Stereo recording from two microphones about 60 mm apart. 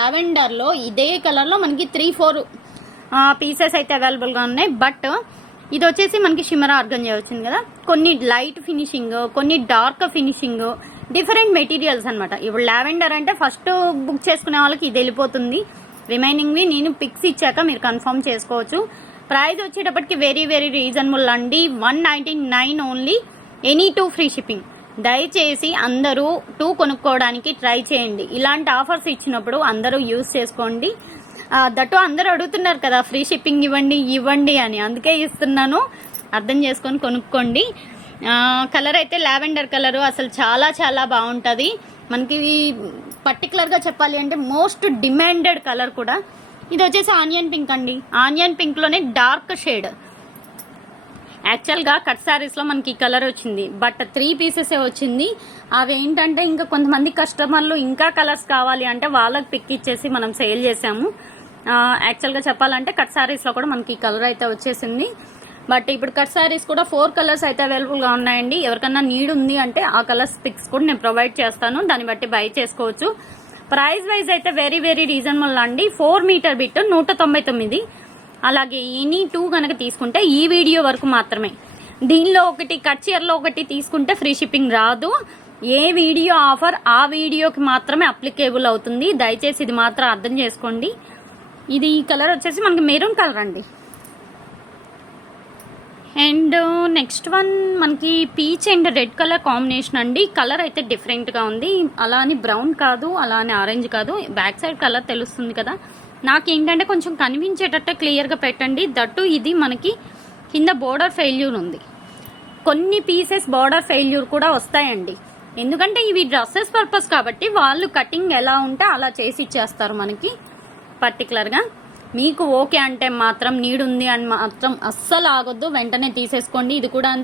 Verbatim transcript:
లావెండర్లో ఇదే కలర్లో మనకి త్రీ ఫోర్ పీసెస్ అయితే అవైలబుల్గా ఉన్నాయి. బట్ ఇది వచ్చేసి మనకి షిమ్మర్ ఆర్గంజా వచ్చింది కదా, కొన్ని లైట్ ఫినిషింగ్, కొన్ని డార్క్ ఫినిషింగ్, డిఫరెంట్ మెటీరియల్స్ అనమాట. ఇప్పుడు లావెండర్ అంటే ఫస్ట్ బుక్ చేసుకునే వాళ్ళకి ఇది వెళ్ళిపోతుంది. రిమైనింగ్వి నేను పిక్స్ ఇచ్చాక మీరు కన్ఫర్మ్ చేసుకోవచ్చు. ప్రైస్ వచ్చేటప్పటికి వెరీ వెరీ రీజనబుల్ అండి, one ninety nine only, any two free shipping. దయచేసి అందరూ టూ కొనుక్కోవడానికి ట్రై చేయండి. ఇలాంటి ఆఫర్స్ ఇచ్చినప్పుడు అందరూ యూజ్ చేసుకోండి. దట్టు అందరూ అడుగుతున్నారు కదా ఫ్రీ షిప్పింగ్ ఇవ్వండి ఇవ్వండి అని, అందుకే ఇస్తున్నాను, అర్థం చేసుకొని కొనుక్కోండి. కలర్ అయితే లావెండర్ కలర్ అసలు చాలా చాలా బాగుంటుంది. మనకి పర్టికులర్గా చెప్పాలి అంటే మోస్ట్ డిమాండెడ్ కలర్ కూడా. ఇది వచ్చేసి ఆనియన్ పింక్ అండి, ఆనియన్ పింక్లోనే డార్క్ షేడ్. యాక్చువల్గా కట్ శారీస్లో మనకి ఈ కలర్ వచ్చింది, బట్ త్రీ పీసెసే వచ్చింది. అవి ఏంటంటే ఇంకా కొంతమంది కస్టమర్లు ఇంకా కలర్స్ కావాలి అంటే వాళ్ళకి పిక్ ఇచ్చేసి మనం సేల్ చేసాము. యాక్చువల్గా చెప్పాలంటే కట్ శారీస్లో కూడా మనకి ఈ కలర్ అయితే వచ్చేసింది. బట్ ఇప్పుడు కట్ శారీస్ కూడా ఫోర్ కలర్స్ అయితే అవైలబుల్గా ఉన్నాయండి. ఎవరికన్నా నీడ్ ఉంది అంటే ఆ కలర్స్ పిక్స్ కూడా నేను ప్రొవైడ్ చేస్తాను, దాన్ని బట్టి బై చేసుకోవచ్చు. ప్రైస్ వైజ్ అయితే వెరీ వెరీ రీజనబుల్ అండి. ఫోర్ మీటర్ బిట్ నూట తొంభై తొమ్మిది. అలాగే ఎనీ టూ కనుక తీసుకుంటే ఈ వీడియో వరకు మాత్రమే. దీనిలో ఒకటి కట్ చీరలో ఒకటి తీసుకుంటే ఫ్రీ షిప్పింగ్ రాదు. ఏ వీడియో ఆఫర్ ఆ వీడియోకి మాత్రమే అప్లికేబుల్ అవుతుంది. దయచేసి ఇది మాత్రం అర్థం చేసుకోండి. ఇది ఈ కలర్ వచ్చేసి మనకి మెరూన్ కలర్ అండి. అండ్ నెక్స్ట్ వన్ మనకి peach and red colour combination అండి. కలర్ అయితే డిఫరెంట్గా ఉంది, అలా అని బ్రౌన్ కాదు, అలా అని ఆరెంజ్ కాదు. బ్యాక్ సైడ్ కలర్ తెలుస్తుంది కదా, నాకేంటంటే కొంచెం కనిపించేటట్టు క్లియర్గా పెట్టండి. దట్టు ఇది మనకి కింద బోర్డర్ ఫెయిల్యూర్ ఉంది, కొన్ని పీసెస్ బోర్డర్ ఫెయిల్యూర్ కూడా వస్తాయండి. ఎందుకంటే ఇవి డ్రెస్సెస్ పర్పస్ కాబట్టి వాళ్ళు కటింగ్ ఎలా ఉంటే అలా చేసి ఇచ్చేస్తారు మనకి. పర్టికులర్గా మీకు ఓకే అంటే మాత్రం, నీడ్ ఉంది అని మాత్రం అస్సలు ఆగొద్దు, వెంటనే తీసేసుకోండి. ఇది కూడా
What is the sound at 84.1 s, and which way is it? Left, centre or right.
A woman's voice, centre.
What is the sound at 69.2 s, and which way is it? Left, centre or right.
A woman's voice, right.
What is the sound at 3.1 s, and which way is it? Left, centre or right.
A woman's voice, right.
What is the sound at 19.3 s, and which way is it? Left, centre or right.
A woman's voice, right.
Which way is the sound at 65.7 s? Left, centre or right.
Right.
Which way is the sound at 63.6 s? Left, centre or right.
Right.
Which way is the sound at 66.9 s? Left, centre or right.
Right.